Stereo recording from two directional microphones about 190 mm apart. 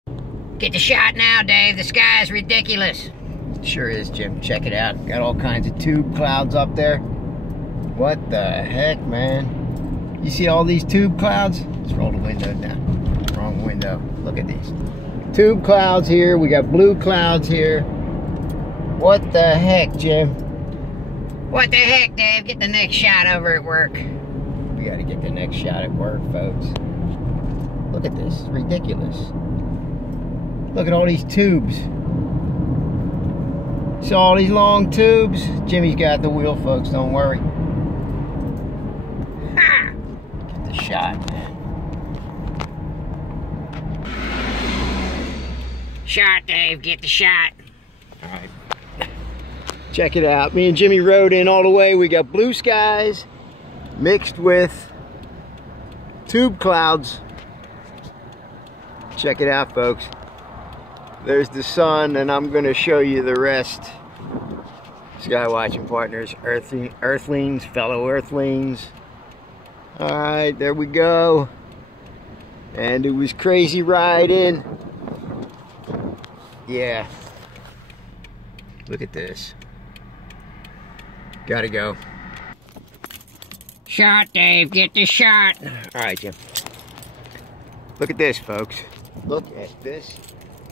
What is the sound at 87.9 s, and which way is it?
Speech, 5° left (ahead or behind).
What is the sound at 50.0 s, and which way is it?
A man's voice, 30° left (ahead or behind).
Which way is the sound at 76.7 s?
15° right (ahead or behind).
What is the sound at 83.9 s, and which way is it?
Speech, 25° right (ahead or behind).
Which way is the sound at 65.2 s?
5° left (ahead or behind).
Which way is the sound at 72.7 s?
15° left (ahead or behind).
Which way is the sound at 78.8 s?
Centre (ahead or behind).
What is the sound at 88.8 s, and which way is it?
Speech, 15° left (ahead or behind).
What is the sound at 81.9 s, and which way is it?
Vehicle, 30° left (ahead or behind).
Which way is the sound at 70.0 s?
15° left (ahead or behind).